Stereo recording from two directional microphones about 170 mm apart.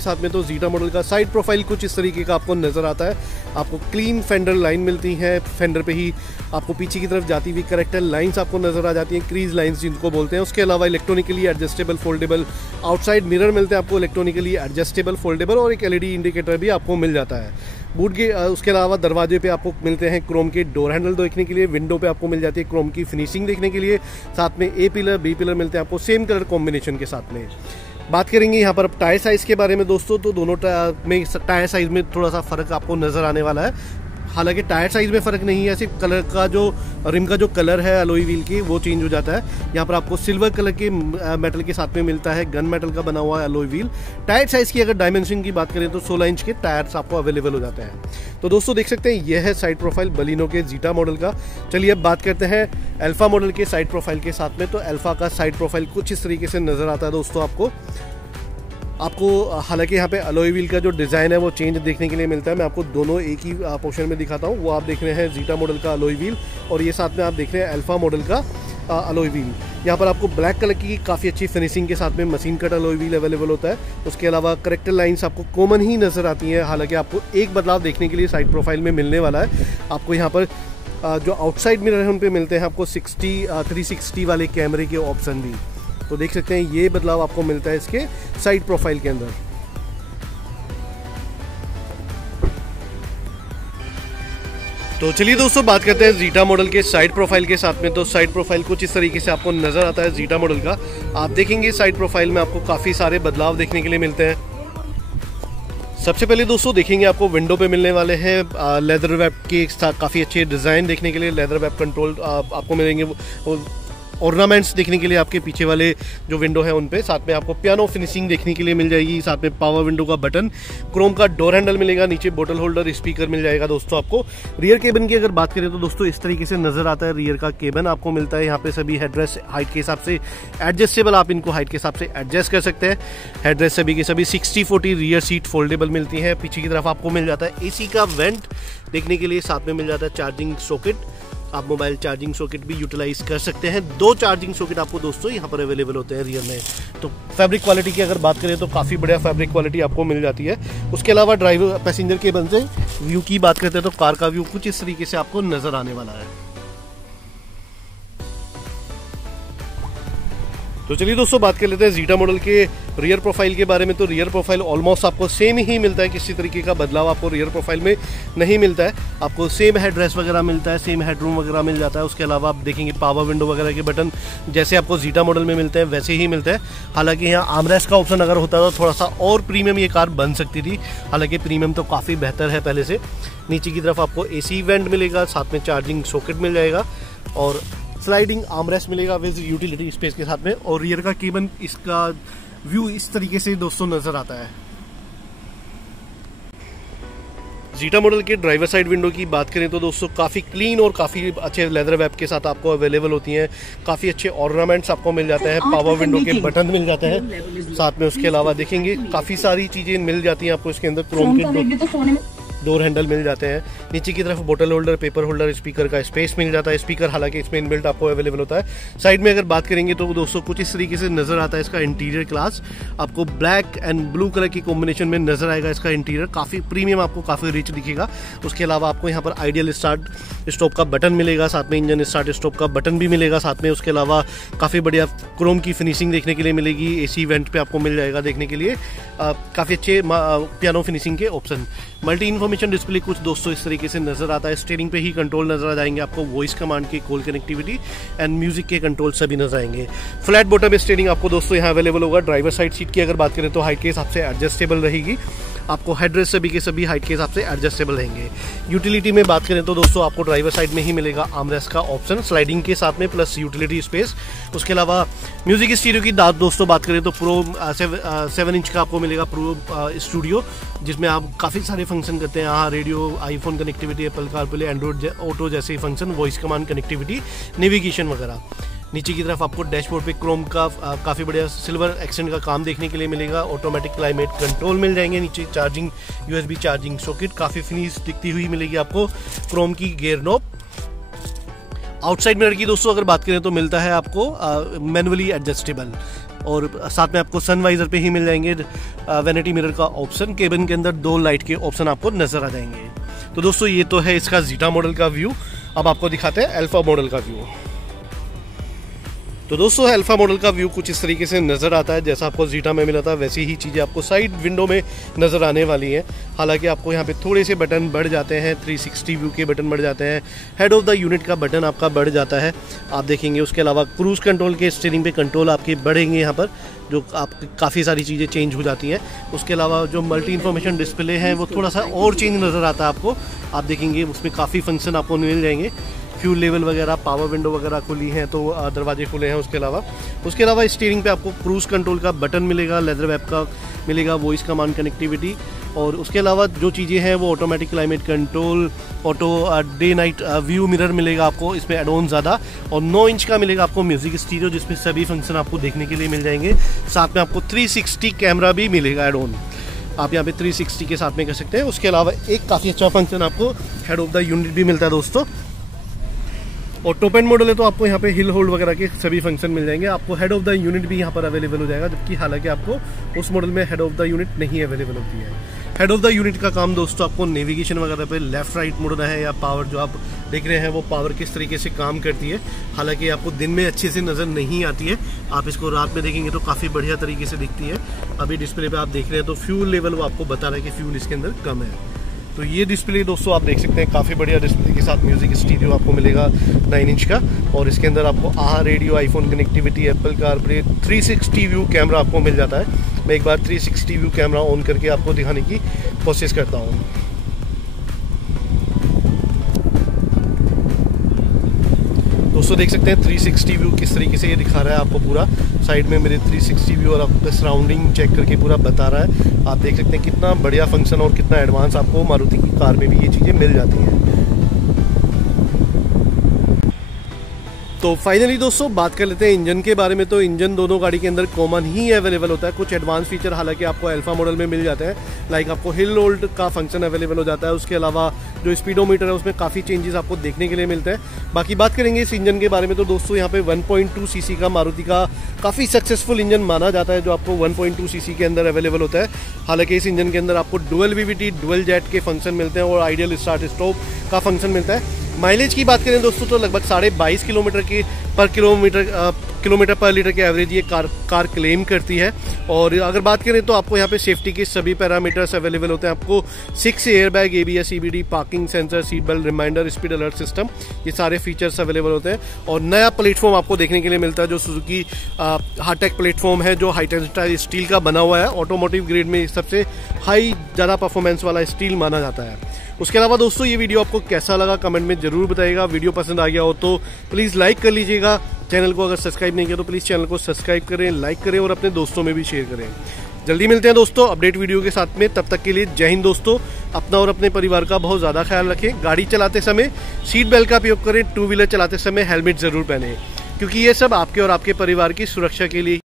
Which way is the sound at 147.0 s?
5° left (ahead or behind).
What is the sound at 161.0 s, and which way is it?
Speech, 10° left (ahead or behind).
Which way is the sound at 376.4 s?
5° left (ahead or behind).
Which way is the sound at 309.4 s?
5° left (ahead or behind).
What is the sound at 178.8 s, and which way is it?
Speech, 5° left (ahead or behind).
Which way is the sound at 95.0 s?
5° left (ahead or behind).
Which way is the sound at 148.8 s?
10° left (ahead or behind).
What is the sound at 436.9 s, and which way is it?
Speech, centre (ahead or behind).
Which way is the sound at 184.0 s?
Centre (ahead or behind).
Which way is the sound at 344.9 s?
5° left (ahead or behind).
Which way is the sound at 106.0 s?
Centre (ahead or behind).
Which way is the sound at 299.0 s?
10° right (ahead or behind).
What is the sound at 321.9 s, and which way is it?
Speech, 5° right (ahead or behind).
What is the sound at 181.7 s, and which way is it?
Speech, 10° left (ahead or behind).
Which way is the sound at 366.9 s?
10° right (ahead or behind).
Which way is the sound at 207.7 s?
20° left (ahead or behind).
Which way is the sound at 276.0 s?
Centre (ahead or behind).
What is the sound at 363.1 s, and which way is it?
Speech, 5° left (ahead or behind).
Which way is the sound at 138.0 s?
5° right (ahead or behind).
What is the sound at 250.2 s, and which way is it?
Speech, 5° right (ahead or behind).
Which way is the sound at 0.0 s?
Centre (ahead or behind).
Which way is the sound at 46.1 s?
Centre (ahead or behind).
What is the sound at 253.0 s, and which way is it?
Speech, 5° left (ahead or behind).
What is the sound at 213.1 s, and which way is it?
Speech, 10° left (ahead or behind).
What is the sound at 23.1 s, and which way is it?
Speech, centre (ahead or behind).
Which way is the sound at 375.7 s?
5° right (ahead or behind).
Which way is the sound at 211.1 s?
35° left (ahead or behind).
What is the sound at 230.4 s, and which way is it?
Speech, centre (ahead or behind).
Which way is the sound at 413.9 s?
Centre (ahead or behind).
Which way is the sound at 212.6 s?
40° left (ahead or behind).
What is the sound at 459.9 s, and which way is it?
Speech, 5° left (ahead or behind).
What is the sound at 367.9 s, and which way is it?
Speech, 15° right (ahead or behind).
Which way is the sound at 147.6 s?
5° right (ahead or behind).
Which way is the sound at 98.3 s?
10° right (ahead or behind).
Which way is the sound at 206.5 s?
25° left (ahead or behind).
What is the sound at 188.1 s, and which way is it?
Speech, 20° left (ahead or behind).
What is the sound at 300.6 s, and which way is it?
Speech, 10° left (ahead or behind).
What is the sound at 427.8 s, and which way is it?
Speech, centre (ahead or behind).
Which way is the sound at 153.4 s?
5° left (ahead or behind).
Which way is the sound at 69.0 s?
5° left (ahead or behind).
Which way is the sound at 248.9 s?
25° right (ahead or behind).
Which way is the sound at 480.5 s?
5° left (ahead or behind).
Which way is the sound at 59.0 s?
Centre (ahead or behind).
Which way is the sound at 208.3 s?
5° left (ahead or behind).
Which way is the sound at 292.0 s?
Centre (ahead or behind).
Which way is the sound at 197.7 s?
5° left (ahead or behind).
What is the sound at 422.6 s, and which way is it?
Speech, 20° left (ahead or behind).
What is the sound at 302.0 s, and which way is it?
Speech, 5° right (ahead or behind).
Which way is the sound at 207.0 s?
45° left (ahead or behind).